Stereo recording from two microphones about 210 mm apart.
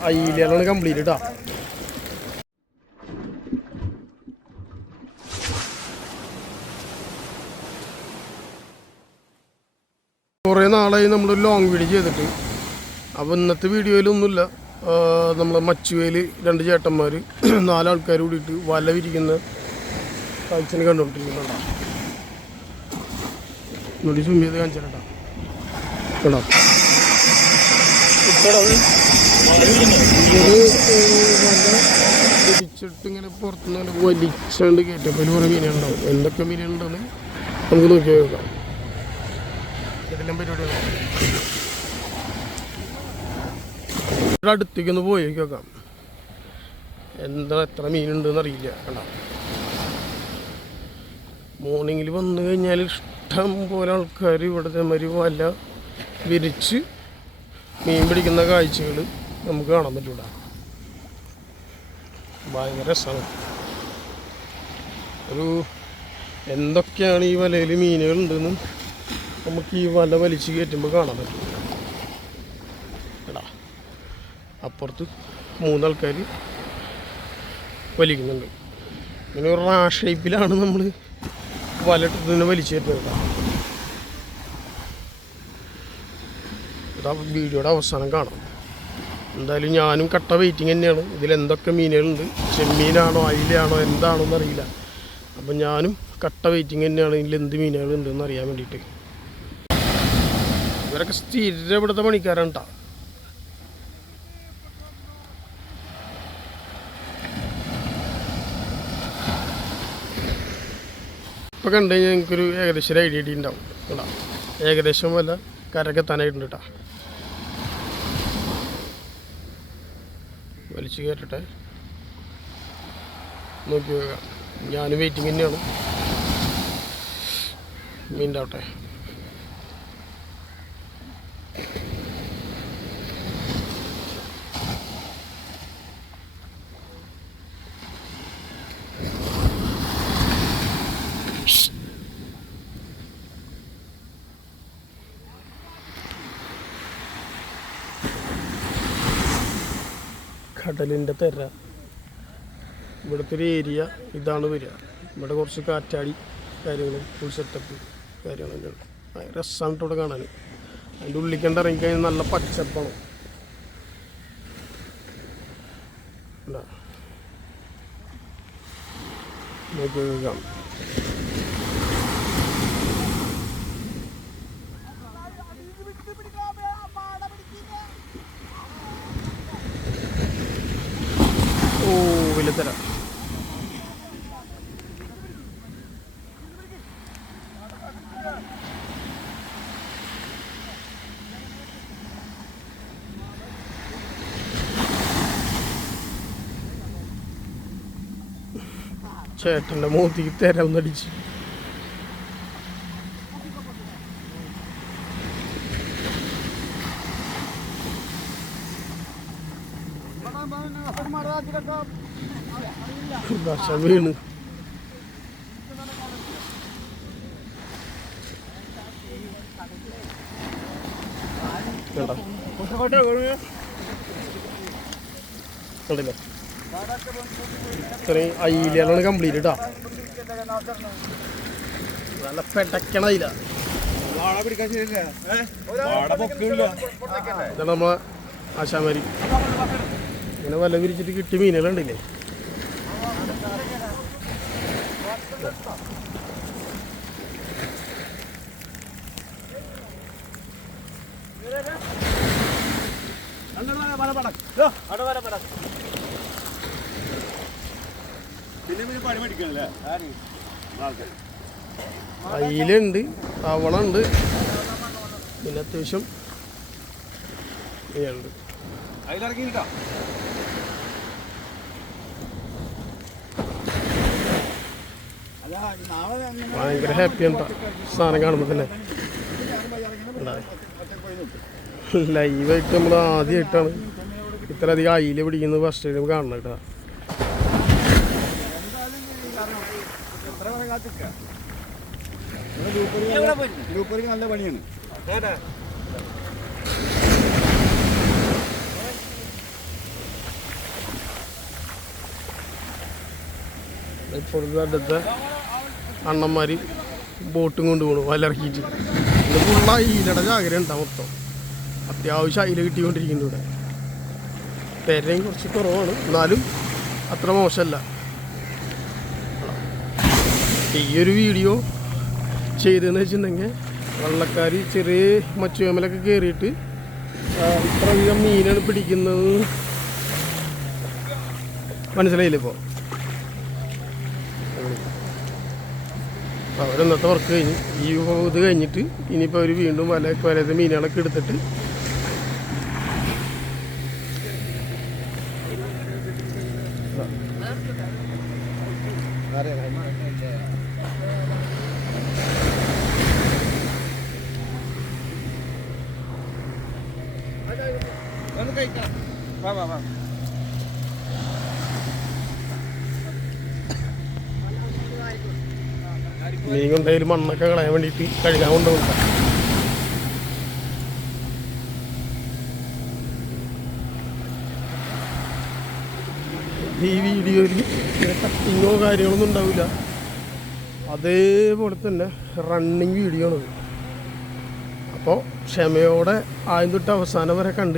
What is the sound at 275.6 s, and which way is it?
Speech, 35° left (ahead or behind).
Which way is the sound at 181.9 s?
5° left (ahead or behind).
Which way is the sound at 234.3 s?
40° left (ahead or behind).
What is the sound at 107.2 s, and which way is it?
Vehicle, 40° left (ahead or behind).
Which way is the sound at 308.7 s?
55° left (ahead or behind).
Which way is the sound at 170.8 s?
50° right (ahead or behind).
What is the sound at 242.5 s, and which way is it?
Vehicle, 45° left (ahead or behind).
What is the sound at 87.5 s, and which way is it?
A man's voice, 20° left (ahead or behind).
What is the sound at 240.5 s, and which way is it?
Speech, 10° right (ahead or behind).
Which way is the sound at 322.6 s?
5° left (ahead or behind).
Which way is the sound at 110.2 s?
50° right (ahead or behind).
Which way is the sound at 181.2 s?
25° right (ahead or behind).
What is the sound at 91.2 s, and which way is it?
Speech, 5° right (ahead or behind).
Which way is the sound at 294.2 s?
55° left (ahead or behind).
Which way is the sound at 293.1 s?
25° left (ahead or behind).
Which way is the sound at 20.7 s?
5° right (ahead or behind).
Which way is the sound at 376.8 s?
Centre (ahead or behind).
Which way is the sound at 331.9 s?
5° left (ahead or behind).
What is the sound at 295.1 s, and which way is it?
Speech, 35° left (ahead or behind).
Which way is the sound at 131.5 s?
50° right (ahead or behind).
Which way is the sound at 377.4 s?
55° right (ahead or behind).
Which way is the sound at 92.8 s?
5° left (ahead or behind).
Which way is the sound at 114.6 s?
5° left (ahead or behind).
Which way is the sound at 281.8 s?
5° left (ahead or behind).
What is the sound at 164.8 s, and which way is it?
Waves, 50° right (ahead or behind).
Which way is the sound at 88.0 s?
5° right (ahead or behind).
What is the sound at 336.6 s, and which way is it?
Speech, centre (ahead or behind).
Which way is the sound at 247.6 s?
50° left (ahead or behind).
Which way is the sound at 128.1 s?
5° left (ahead or behind).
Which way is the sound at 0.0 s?
5° left (ahead or behind).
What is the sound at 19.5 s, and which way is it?
Waves, 50° right (ahead or behind).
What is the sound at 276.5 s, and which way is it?
Speech, centre (ahead or behind).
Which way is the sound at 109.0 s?
5° left (ahead or behind).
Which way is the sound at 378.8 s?
Centre (ahead or behind).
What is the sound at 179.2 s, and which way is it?
Waves, 55° right (ahead or behind).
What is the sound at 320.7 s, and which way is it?
Speech, 5° left (ahead or behind).